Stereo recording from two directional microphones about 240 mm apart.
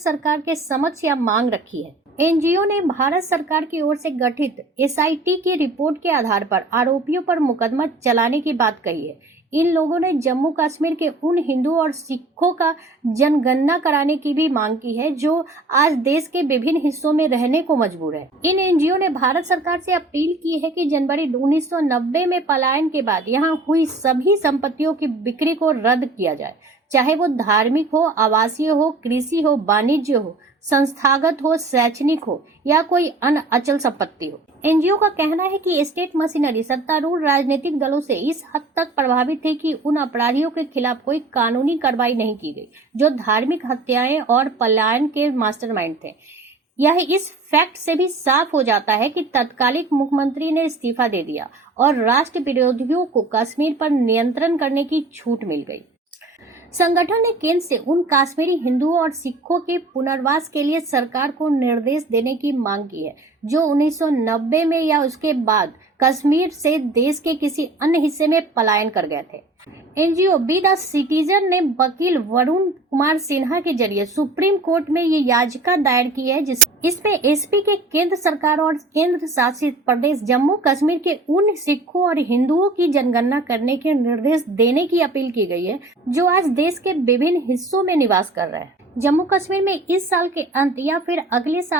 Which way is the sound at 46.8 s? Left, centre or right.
Centre.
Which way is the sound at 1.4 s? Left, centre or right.
Right.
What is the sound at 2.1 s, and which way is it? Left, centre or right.
A woman's voice, centre.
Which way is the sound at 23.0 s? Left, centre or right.
Centre.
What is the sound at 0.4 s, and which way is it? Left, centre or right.
A woman's voice, centre.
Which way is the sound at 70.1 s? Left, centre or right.
Centre.